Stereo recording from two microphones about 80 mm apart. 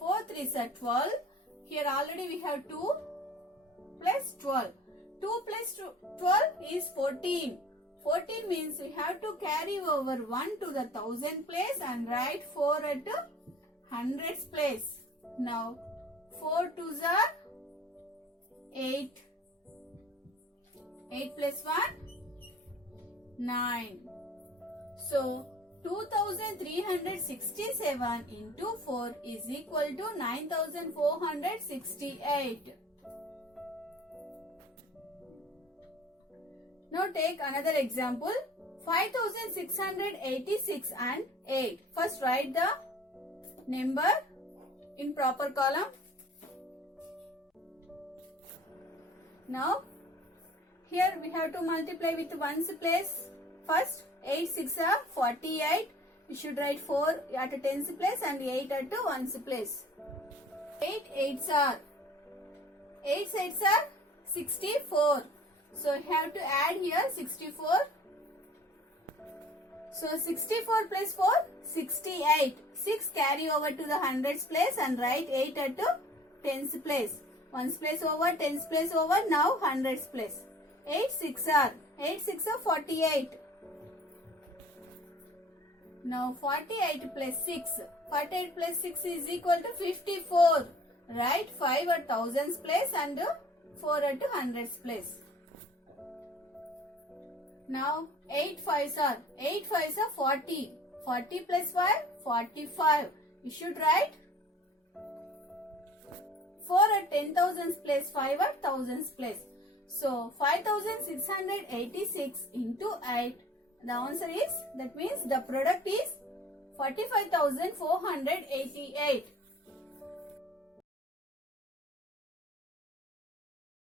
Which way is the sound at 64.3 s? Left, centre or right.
Left.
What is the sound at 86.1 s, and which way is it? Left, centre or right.
A woman's voice, left.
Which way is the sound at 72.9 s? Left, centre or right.
Left.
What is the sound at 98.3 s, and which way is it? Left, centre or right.
A woman's voice, left.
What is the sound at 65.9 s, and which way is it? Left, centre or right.
A woman's voice, left.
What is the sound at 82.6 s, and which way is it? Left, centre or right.
A woman's voice, left.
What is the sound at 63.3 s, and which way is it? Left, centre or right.
A child's voice, left.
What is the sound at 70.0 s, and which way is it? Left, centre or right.
A woman's voice, left.